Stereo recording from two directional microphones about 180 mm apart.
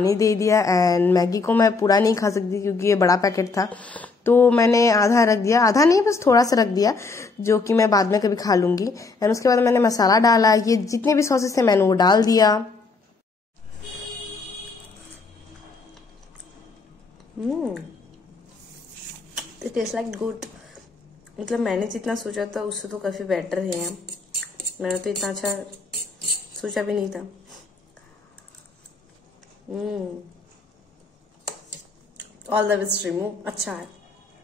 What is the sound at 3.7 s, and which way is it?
Speech, 10° left (ahead or behind).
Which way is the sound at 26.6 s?
Centre (ahead or behind).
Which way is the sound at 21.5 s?
Centre (ahead or behind).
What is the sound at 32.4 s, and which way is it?
A woman's voice, 10° right (ahead or behind).